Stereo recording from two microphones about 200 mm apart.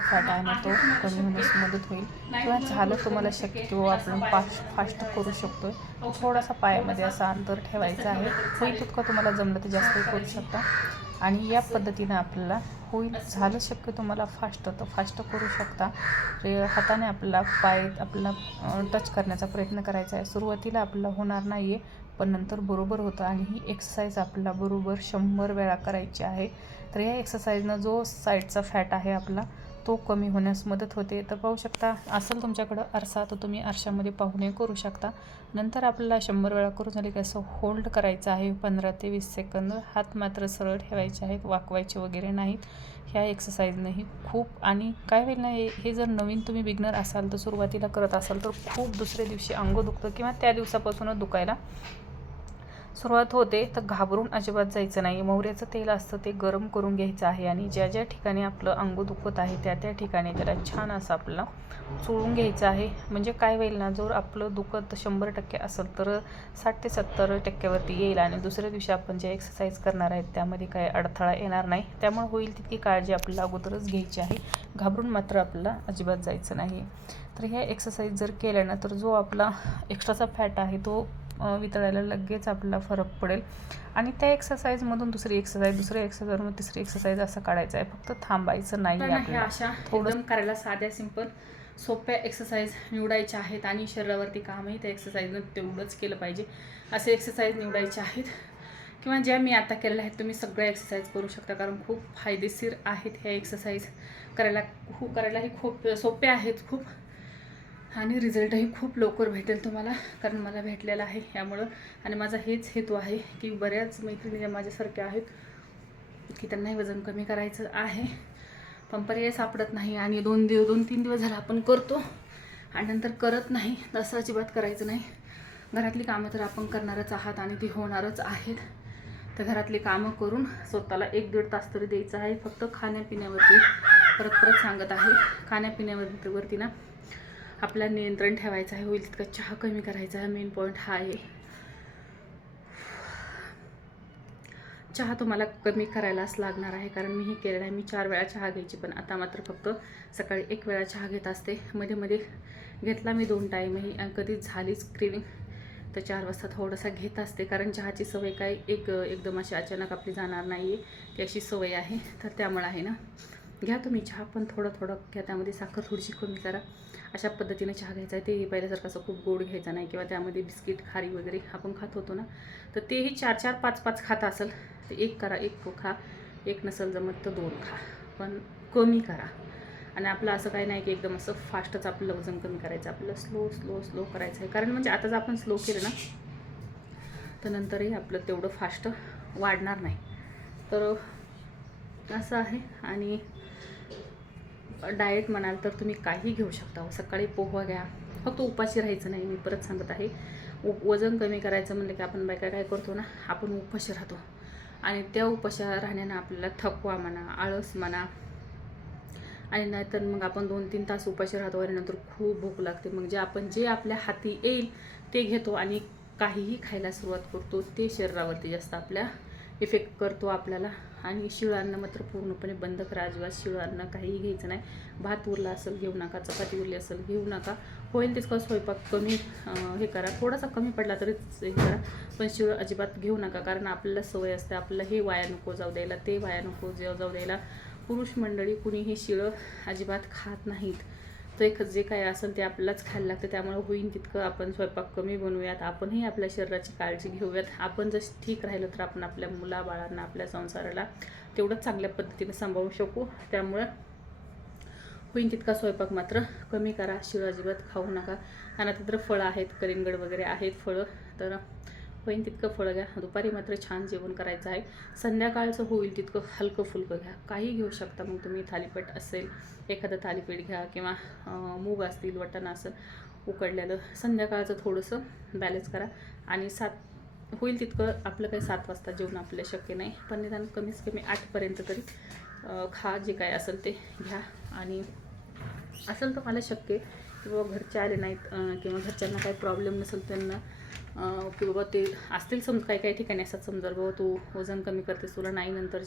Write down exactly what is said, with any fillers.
Time तो कमी होण्यास मदत होईल किंवा झालं तुम्हाला शक्य किंवा आपण फास्ट फास्ट करू शकतो. थोडासा पायामध्ये असं अंतर ठेवायचं आहे. होईल तितकं तुम्हाला जमलं तर जास्त करू शकता आणि या पद्धतीने आपल्याला होईल झालं शक्य तुम्हाला फास्ट तर फास्ट करू शकता. हाताने आपल्याला पाय आपल्याला टच करण्याचा प्रयत्न करायचा आहे. सुरुवातीला आपल्याला होणार नाही आहे पण नंतर बरोबर होतं आणि ही एक्सरसाइज आपल्याला बरोबर शंभर वेळा करायची आहे. तर या एक्सरसाइजनं जो साईडचा फॅट आहे आपला तो कमी होण्यास मदत होते. तर पाहू शकता असेल तुमच्याकडं आरसा तर तुम्ही आरशामध्ये पाहून करू शकता. नंतर आपल्याला शंभर वेळा करून झाले की असं होल्ड करायचं आहे पंधरा ते वीस सेकंद. हात मात्र सरळ ठेवायचे आहेत, वाकवायचे वगैरे नाहीत. ह्या एक्सरसाइजनंही खूप आणि काय होईल ना हे जर नवीन तुम्ही बिगनर असाल तर सुरुवातीला करत असाल तर खूप दुसऱ्या दिवशी अंग दुखतं किंवा त्या दिवसापासूनच दुखायला सुरुवात होते. तर घाबरून अजिबात जायचं नाही. मोहऱ्याचं तेल असतं ते गरम करून घ्यायचं आहे आणि ज्या ज्या ठिकाणी आपलं अंग दुखत आहे त्या त्या ठिकाणी त्याला छान असं आपल्याला चोळून घ्यायचं आहे. म्हणजे काय होईल ना जर आपलं दुखत शंभर टक्के असेल तर साठ ते सत्तर टक्क्यावरती येईल आणि दुसऱ्या दिवशी आपण जे एक्सरसाइज करणार आहेत त्यामध्ये काय अडथळा येणार नाही. त्यामुळे होईल तितकी काळजी आपल्याला अगोदरच घ्यायची आहे. घाबरून मात्र आपल्याला अजिबात जायचं नाही. तर ह्या एक्सरसाइज जर केल्या ना तर जो आपला एक्स्ट्राचा फॅट आहे तो वितळायला लगेच आपल्याला फरक पडेल. आणि त्या एक्सरसाइजमधून दुसरी एक्सरसाइज दुसऱ्या एक्सरसाइजमधून तिसरी एक्सरसाइज असं काढायचं आहे. फक्त थांबायचं नाही आहे. अशा थोडं करायला साध्या सिंपल सोप्या एक्सरसाइज निवडायच्या आहेत आणि शरीरावरती कामही त्या एक्सरसाइजनं तेवढंच केलं पाहिजे असे एक्सरसाइज निवडायचे आहेत किंवा ज्या मी आता केलेल्या आहेत तुम्ही सगळ्या एक्सरसाइज करू शकता कारण खूप फायदेशीर आहेत ह्या एक्सरसाइज. करायला खूप करायलाही खूप सोप्या आहेत खूप आणि रिझल्टही खूप लवकर भेटेल तुम्हाला कारण मला भेटलेला आहे यामुळं. आणि माझा हेच हेतू आहे की बऱ्याच मैत्रिणी माझ्यासारख्या आहेत की त्यांनाही वजन कमी करायचं आहे पण पर्याय सापडत नाही आणि दोन दिवस दोन तीन दिवस झाला आपण करतो आणि नंतर करत नाही. तसं अजिबात करायचं नाही. घरातली कामं तर आपण करणारच आहात आणि ती होणारच आहेत. तर घरातली कामं करून स्वतःला एक दीड तास तरी द्यायचं आहे. फक्त खाण्यापिण्यावरती परत परत सांगत आहे खाण्यापिण्यावरती वरती ना आपल्याला नियंत्रण ठेवायचं आहे. होईल तितका चहा कमी करायचा आहे. मेन पॉईंट हा आहे. चहा तुम्हाला कमी करायलाच लागणार आहे कारण मीही केलेला आहे. मी चार वेळा चहा घ्यायची पण आता मात्र फक्त सकाळी एक वेळा चहा घेत असते. मध्ये मध्ये घेतला मी दोन टाईमही आणि कधी झालीच क्रेविंग तर चार वाजता थोडासा घेत असते कारण चहाची सवय काय एक एकदम अशी अचानक आपली जाणार नाही आहे ती अशी सवय आहे. तर त्यामुळे आहे ना घ्या तुम्ही चहा पण थोडं थोडं घ्या. त्यामध्ये साखर थोडीशी कमी करा. अशा पद्धतीने चहा घ्यायचा आहे. ते पहिल्यासारखं असं खूप गोड घ्यायचा नाही किंवा त्यामध्ये बिस्किट खारी वगैरे आपण खात होतो ना तर तेही चार चार पाच पाच खात असेल तर एक करा एक खा. एक नसेल जमत तर दोन खा पण कमी करा. आणि आपलं असं काही नाही की एकदम असं फास्टच आपलं वजन कमी करायचं. आपलं स्लो स्लो स्लो करायचं आहे कारण म्हणजे आता जर आपण स्लो केलं ना तर नंतरही आपलं तेवढं फास्ट वाढणार नाही. तर असं आहे. आणि डाएट म्हणाल तर तुम्ही काही घेऊ शकता. सकाळी पोहा घ्या. फक्त उपाशी राहायचं नाही. मी परत सांगत आहे वजन कमी करायचं म्हणलं की आपण बायका काय करतो ना आपण उपाशी राहतो आणि त्या उपाशी राहण्यानं आपल्याला थकवा म्हणा आळस म्हणा आणि नाहीतर मग आपण दोन तीन तास उपाशी राहतो आणि नंतर खूप भूक लागते. मग जे आपण जे आपल्या हाती येईल ते घेतो आणि काहीही खायला सुरुवात करतो ते शरीरावरती जास्त आपल्या इफेक्ट करतो आपल्याला. आणि शिळं अन्न मात्र पूर्णपणे बंद करा. अजिबात शिळं अन्न काहीही घ्यायचं नाही. भात उरला असेल घेऊ नका. चपाती उरली असेल घेऊ नका. होईल तितकं स्वयंपाक कमी हे करा. थोडासा कमी पडला तरीच हे करा पण शिळं अजिबात घेऊ नका कारण आपल्याला सवय असते आपल्याला हे वाया नको जाऊ द्यायला ते वाया नको जाऊ द्यायला. पुरुष मंडळी कुणीही शिळं अजिबात खात नाहीत. तर एक जे काय असेल ते आपल्यालाच खायला लागतं. त्यामुळे होईल तितकं आपण स्वयंपाक कमी बनवूयात. आपणही आपल्या शरीराची काळजी घेऊयात. आपण जर ठीक राहिलं तर आपण आपल्या मुलाबाळांना आपल्या संसाराला तेवढंच चांगल्या पद्धतीने सांभाळू शकू. त्यामुळं होईल तितका स्वयंपाक मात्र कमी करा. शिळं अजिबात खाऊ नका. आणि आता तर फळं आहेत कलिंगड वगैरे आहेत फळं तर होईल तितकं फळं घ्या. दुपारी मात्र छान जेवण करायचं आहे. संध्याकाळचं होईल तितकं हलकं फुलकं घ्या. काही घेऊ शकता. मग तुम्ही थालीपीठ असेल एखादं थालीपीठ घ्या किंवा मूग असतील वटाणा असेल उकडलेलं. संध्याकाळचं थोडंसं बॅलन्स करा. आणि सात होईल तितकं आपलं काही सात वाजता जेवण आपल्याला शक्य नाही पण निदान कमीत कमी आठपर्यंत तरी खा. जे काय असेल ते घ्या. आणि असेल तर मला शक्य किंवा घरचे आले नाहीत किंवा घरच्यांना काही प्रॉब्लेम नसेल त्यांना की बाबा ते असतील समज काही काही ठिकाणी असतात समजा बाबा तू वजन कमी करतेस तुला नाही नंतर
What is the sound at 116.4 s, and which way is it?
A woman's voice, 20° left (ahead or behind).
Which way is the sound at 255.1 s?
20° left (ahead or behind).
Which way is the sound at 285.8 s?
15° left (ahead or behind).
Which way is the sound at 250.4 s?
15° left (ahead or behind).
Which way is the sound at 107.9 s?
15° left (ahead or behind).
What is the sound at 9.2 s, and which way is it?
Speech, 15° right (ahead or behind).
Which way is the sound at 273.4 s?
20° left (ahead or behind).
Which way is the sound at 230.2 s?
15° left (ahead or behind).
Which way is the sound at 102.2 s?
20° left (ahead or behind).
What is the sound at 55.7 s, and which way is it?
A woman's voice, 5° left (ahead or behind).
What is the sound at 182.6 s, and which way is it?
A woman's voice, 10° left (ahead or behind).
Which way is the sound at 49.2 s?
5° right (ahead or behind).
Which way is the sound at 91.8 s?
20° left (ahead or behind).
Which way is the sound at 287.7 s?
15° left (ahead or behind).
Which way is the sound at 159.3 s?
15° left (ahead or behind).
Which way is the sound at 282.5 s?
20° left (ahead or behind).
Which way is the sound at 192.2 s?
15° left (ahead or behind).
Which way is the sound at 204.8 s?
15° left (ahead or behind).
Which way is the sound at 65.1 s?
5° right (ahead or behind).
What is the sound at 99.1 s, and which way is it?
A woman's voice, 15° left (ahead or behind).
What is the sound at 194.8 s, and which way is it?
A woman's voice, 15° left (ahead or behind).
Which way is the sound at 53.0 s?
15° right (ahead or behind).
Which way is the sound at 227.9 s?
20° left (ahead or behind).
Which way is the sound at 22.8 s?
20° right (ahead or behind).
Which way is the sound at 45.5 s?
30° right (ahead or behind).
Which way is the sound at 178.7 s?
15° left (ahead or behind).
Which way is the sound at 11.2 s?
15° right (ahead or behind).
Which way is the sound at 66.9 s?
5° left (ahead or behind).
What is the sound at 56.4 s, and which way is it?
A woman's voice, 10° right (ahead or behind).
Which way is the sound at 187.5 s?
15° left (ahead or behind).